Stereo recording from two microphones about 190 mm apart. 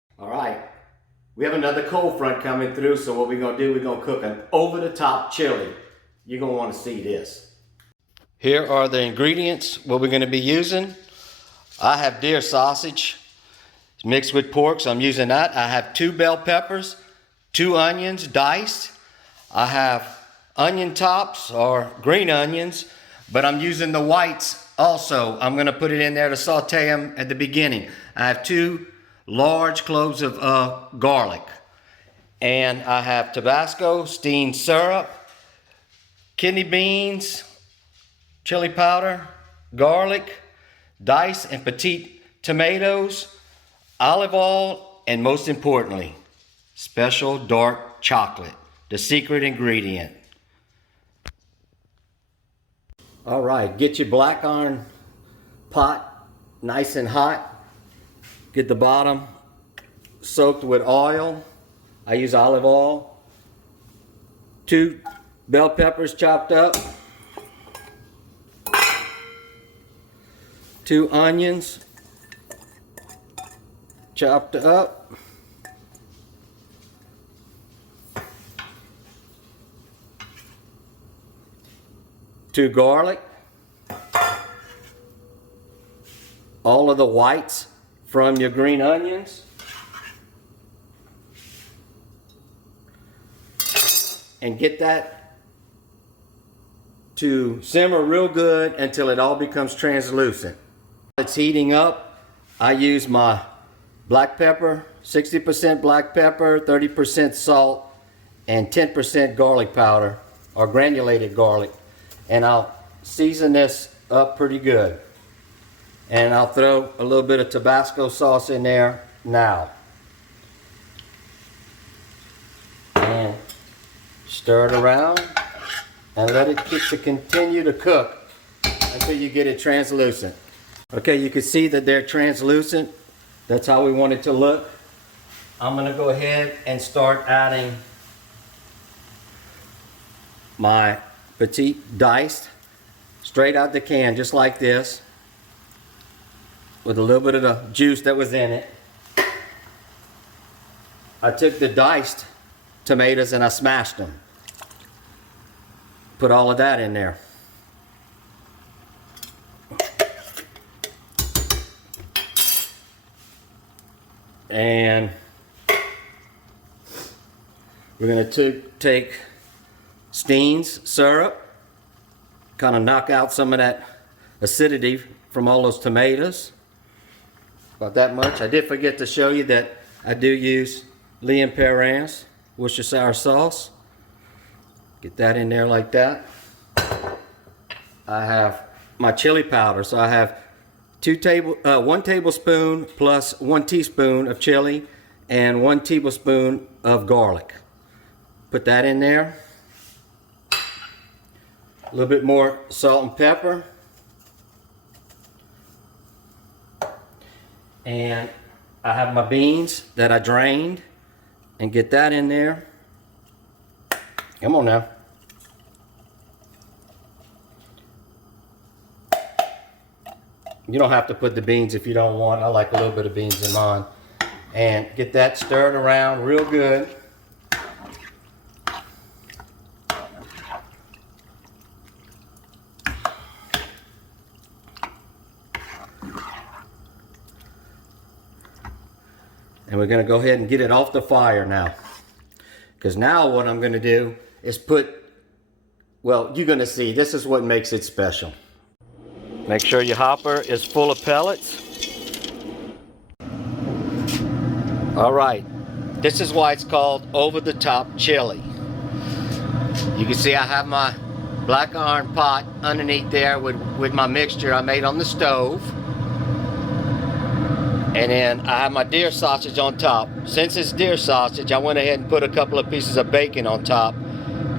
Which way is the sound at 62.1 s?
45° right (ahead or behind).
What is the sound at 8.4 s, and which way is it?
A man's voice, 5° right (ahead or behind).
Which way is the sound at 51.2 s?
90° left.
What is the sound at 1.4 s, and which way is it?
A man's voice, centre (ahead or behind).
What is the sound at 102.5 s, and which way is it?
Speech, 80° right.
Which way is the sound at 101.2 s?
25° right (ahead or behind).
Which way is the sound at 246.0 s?
20° right (ahead or behind).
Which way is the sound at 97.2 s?
20° right (ahead or behind).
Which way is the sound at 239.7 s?
80° right.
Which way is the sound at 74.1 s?
80° right.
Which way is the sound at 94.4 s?
40° right (ahead or behind).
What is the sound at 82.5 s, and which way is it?
Speech, 80° right.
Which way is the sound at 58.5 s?
50° right (ahead or behind).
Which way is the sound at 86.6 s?
80° right.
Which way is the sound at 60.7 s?
25° right (ahead or behind).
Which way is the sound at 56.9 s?
Centre (ahead or behind).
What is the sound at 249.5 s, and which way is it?
Speech, 10° right (ahead or behind).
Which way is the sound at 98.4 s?
15° right (ahead or behind).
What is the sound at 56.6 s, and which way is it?
Speech, 15° right (ahead or behind).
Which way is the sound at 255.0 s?
5° right (ahead or behind).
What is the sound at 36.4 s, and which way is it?
A man's voice, centre (ahead or behind).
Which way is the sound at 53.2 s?
20° right (ahead or behind).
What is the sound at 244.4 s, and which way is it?
Speech, 25° right (ahead or behind).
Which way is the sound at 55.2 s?
20° right (ahead or behind).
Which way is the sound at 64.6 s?
55° right (ahead or behind).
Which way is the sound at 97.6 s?
35° right (ahead or behind).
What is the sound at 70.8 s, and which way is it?
Speech, 60° right (ahead or behind).